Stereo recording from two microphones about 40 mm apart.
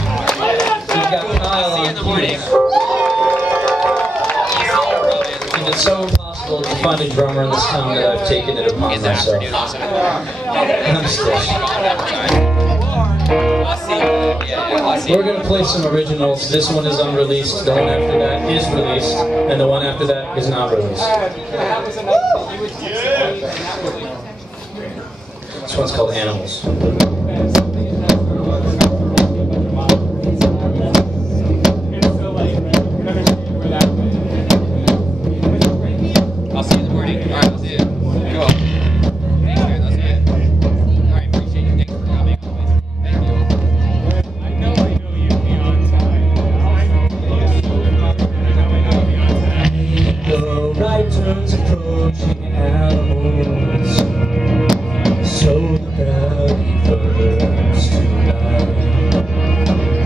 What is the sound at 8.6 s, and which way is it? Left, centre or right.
Speech, centre.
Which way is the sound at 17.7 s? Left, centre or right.
Centre.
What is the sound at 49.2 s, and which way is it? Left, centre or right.
Music, centre.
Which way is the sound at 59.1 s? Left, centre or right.
Centre.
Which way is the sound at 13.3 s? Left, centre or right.
Centre.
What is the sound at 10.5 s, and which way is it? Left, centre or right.
Speech, centre.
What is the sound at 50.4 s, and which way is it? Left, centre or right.
Music, right.